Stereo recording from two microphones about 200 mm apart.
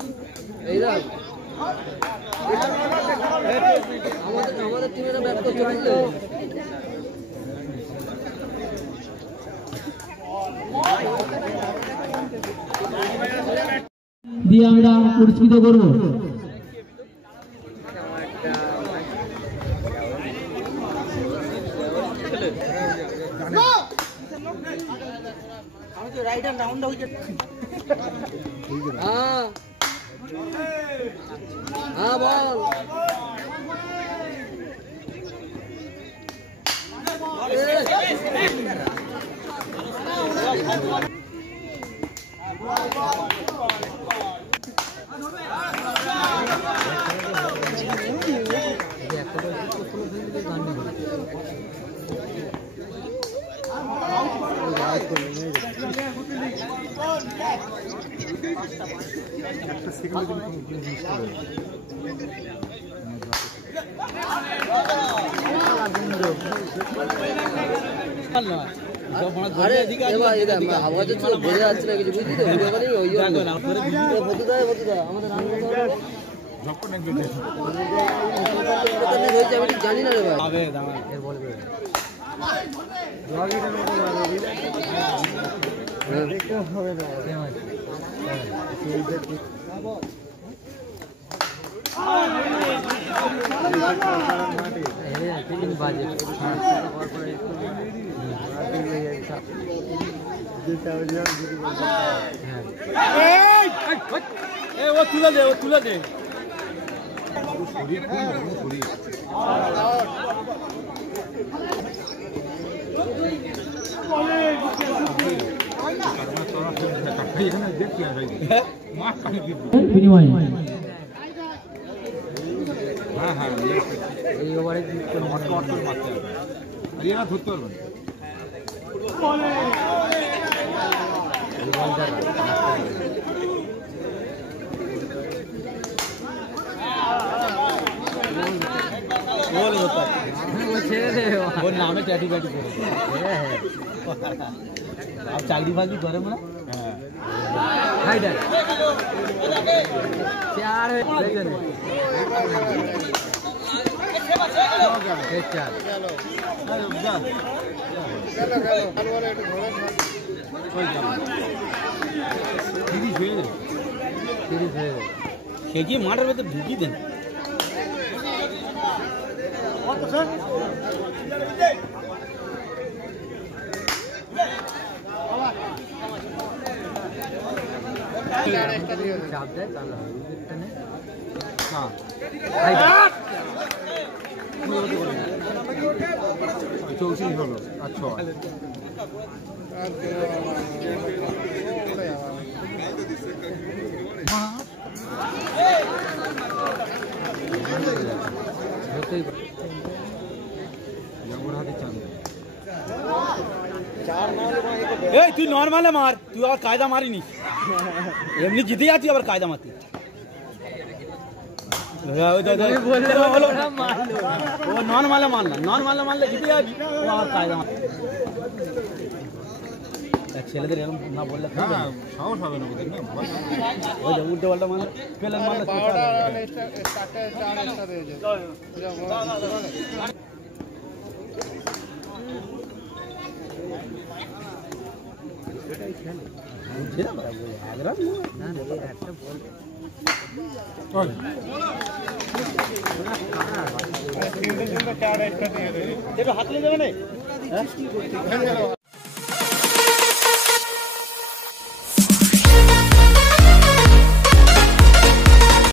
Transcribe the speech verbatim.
আমাদের আমাদের টিমেরা ব্যাট করতে পারলো দিয়ে আমরা পুরস্কৃত করব। राइट एंड राउंड विकेट हां हां बॉल একটা সেকেন্ড মিস করে আরে এবার এটা আওয়াজ হচ্ছে বোঝা যাচ্ছে না কিছু বুঝলি তো ভিডিও কলি ওই জন্য ফটো দাও ফটো দাও আমাদের রান ঝপকন একদম হয়েছে আমি জানি না রে ভাই আবে দাঁড়া এর বলবে জগিটার মতো মারবি দেখতে হবে না तीन बाजे वो तुला दे वो तुला दे বিনিময় হ্যাঁ হ্যাঁ এই ওভারে কোন মট মট করে মারতে হবে আর এরা ধরতে পারবে না বল হতো वो ছেড়ে দে वो নামে ট্যাটু ট্যাটু করে হ্যাঁ হ্যাঁ आप चाकरी बाजी करे ना हां हाइडर चार है देखने एक चार चलो चलो जा चलो चलो वाले एक घोड़े कोई काम सीरीज है सीरीज है खेगी मार में तो ढुकी देन और तो सर चाप दे चलो कितने हां चौसी হলো আচ্ছা तू नॉर्मल है मार तू और कायदा मारी नहीं एमनी जीती जाती और कायदा मारती वो नॉन वाला मारना नॉन वाला मारना जीती जाती वो और कायदा मार ছেলেদের এরকম না বললে হ্যাঁ সাহস হবে না ওদের না ওই যে উল্টো পাল্টা মারলে পেলার মারলে পাওয়াটা স্টার্টে চার একটা হয়ে যায় এটাই খেলে ছিল বড় বল আগ্রা না না একটা বল ওই তিনটে তিনটে চার একটা দিয়ে দে এটা হাত নিয়ে যাবে না হ্যাঁ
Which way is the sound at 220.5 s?
25° left (ahead or behind).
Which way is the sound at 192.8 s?
60° left (ahead or behind).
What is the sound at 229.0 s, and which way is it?
Speech, 25° left (ahead or behind).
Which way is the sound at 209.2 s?
30° left (ahead or behind).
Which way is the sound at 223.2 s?
45° left (ahead or behind).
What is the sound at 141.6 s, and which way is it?
Speech, 25° left (ahead or behind).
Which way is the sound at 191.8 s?
45° left (ahead or behind).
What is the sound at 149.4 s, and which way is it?
Speech, 30° left (ahead or behind).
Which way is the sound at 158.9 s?
45° left (ahead or behind).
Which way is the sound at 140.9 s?
5° left (ahead or behind).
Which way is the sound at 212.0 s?
30° left (ahead or behind).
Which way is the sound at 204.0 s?
40° left (ahead or behind).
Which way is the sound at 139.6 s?
30° left (ahead or behind).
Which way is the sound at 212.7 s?
Centre (ahead or behind).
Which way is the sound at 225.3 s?
45° left (ahead or behind).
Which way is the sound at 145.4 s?
25° left (ahead or behind).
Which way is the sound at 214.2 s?
20° left (ahead or behind).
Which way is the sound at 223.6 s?
30° left (ahead or behind).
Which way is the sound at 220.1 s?
10° left (ahead or behind).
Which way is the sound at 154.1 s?
25° left (ahead or behind).